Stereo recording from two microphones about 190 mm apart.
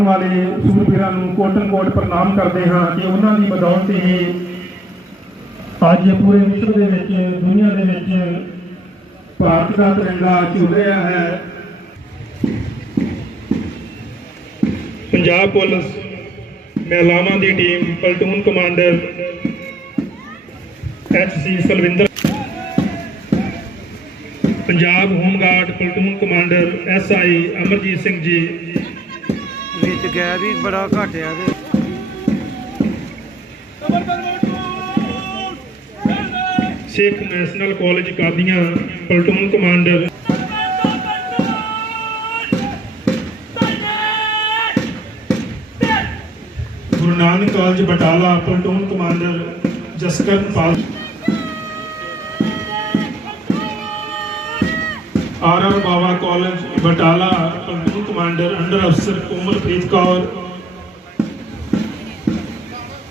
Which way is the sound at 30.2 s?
10° left (ahead or behind).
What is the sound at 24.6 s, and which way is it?
A man's voice, 60° left (ahead or behind).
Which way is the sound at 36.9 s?
55° left (ahead or behind).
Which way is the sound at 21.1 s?
50° left (ahead or behind).